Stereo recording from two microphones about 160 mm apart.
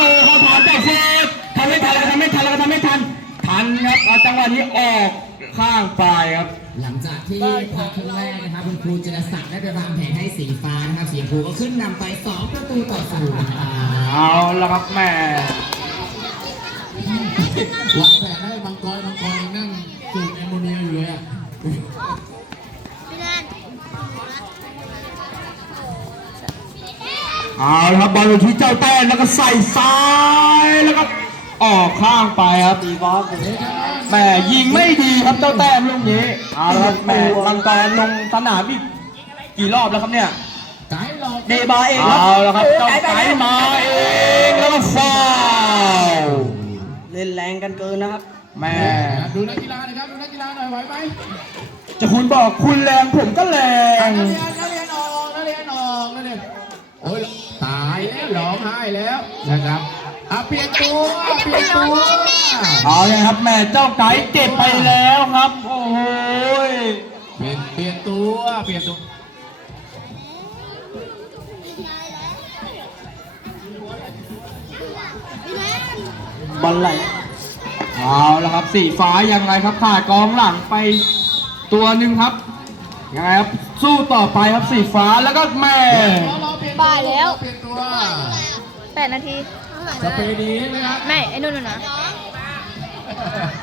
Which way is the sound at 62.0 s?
90° right.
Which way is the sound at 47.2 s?
Centre (ahead or behind).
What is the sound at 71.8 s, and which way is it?
Children playing, 90° right.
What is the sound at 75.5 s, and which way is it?
Children playing, 45° right (ahead or behind).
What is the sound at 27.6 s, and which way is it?
A man's voice, 60° left (ahead or behind).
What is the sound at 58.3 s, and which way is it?
Speech, 15° left (ahead or behind).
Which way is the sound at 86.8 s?
35° right (ahead or behind).